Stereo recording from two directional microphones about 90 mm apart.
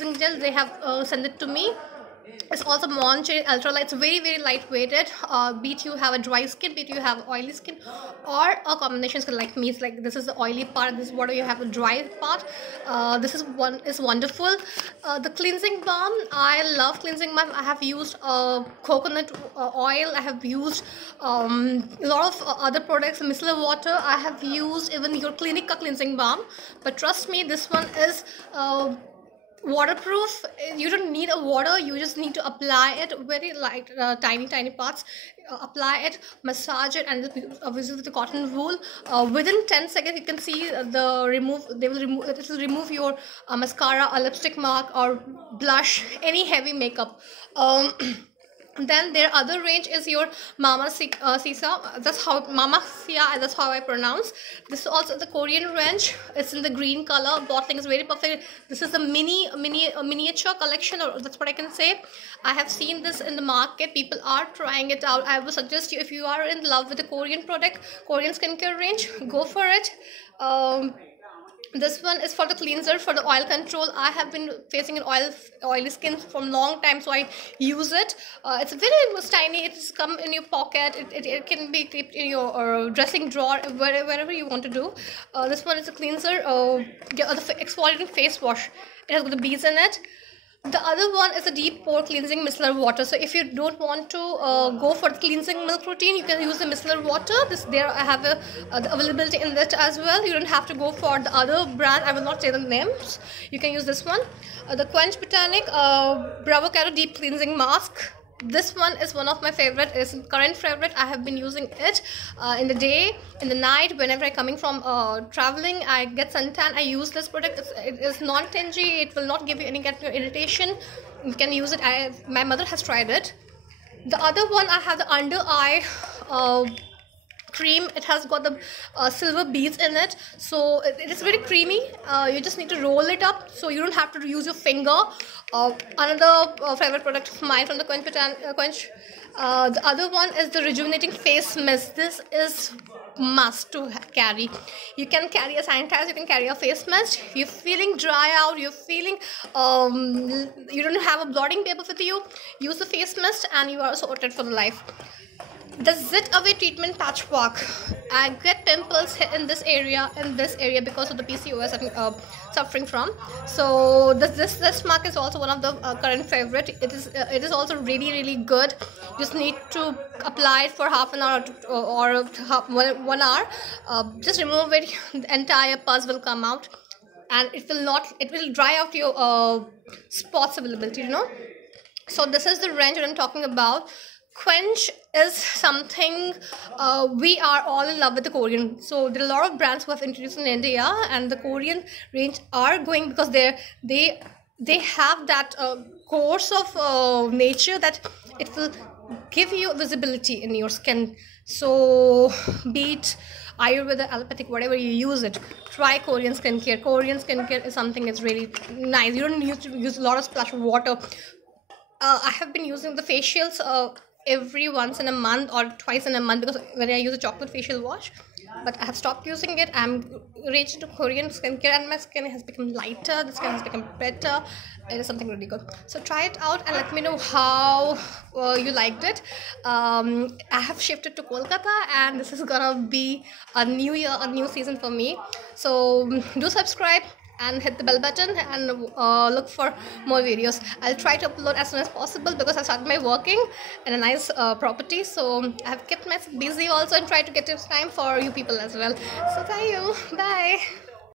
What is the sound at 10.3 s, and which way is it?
A woman's voice, 25° right (ahead or behind).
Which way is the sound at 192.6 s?
30° right (ahead or behind).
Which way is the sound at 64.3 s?
30° right (ahead or behind).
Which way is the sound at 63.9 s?
20° right (ahead or behind).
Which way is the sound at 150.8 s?
25° right (ahead or behind).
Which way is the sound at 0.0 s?
30° right (ahead or behind).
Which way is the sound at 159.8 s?
20° right (ahead or behind).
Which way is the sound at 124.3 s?
15° right (ahead or behind).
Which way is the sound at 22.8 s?
25° right (ahead or behind).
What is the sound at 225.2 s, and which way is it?
A woman's voice, 55° right (ahead or behind).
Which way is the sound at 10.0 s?
45° right (ahead or behind).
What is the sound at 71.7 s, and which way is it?
Speech, 15° right (ahead or behind).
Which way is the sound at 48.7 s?
25° right (ahead or behind).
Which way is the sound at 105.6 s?
15° right (ahead or behind).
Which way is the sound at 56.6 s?
30° right (ahead or behind).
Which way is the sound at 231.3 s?
15° right (ahead or behind).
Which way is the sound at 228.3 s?
15° right (ahead or behind).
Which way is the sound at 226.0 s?
15° right (ahead or behind).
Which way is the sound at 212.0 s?
15° right (ahead or behind).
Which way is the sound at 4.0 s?
20° right (ahead or behind).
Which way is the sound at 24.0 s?
30° right (ahead or behind).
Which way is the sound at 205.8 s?
15° right (ahead or behind).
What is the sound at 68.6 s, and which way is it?
Speech, 25° right (ahead or behind).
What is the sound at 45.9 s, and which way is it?
A woman's voice, 20° right (ahead or behind).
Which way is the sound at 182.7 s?
15° right (ahead or behind).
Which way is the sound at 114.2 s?
20° right (ahead or behind).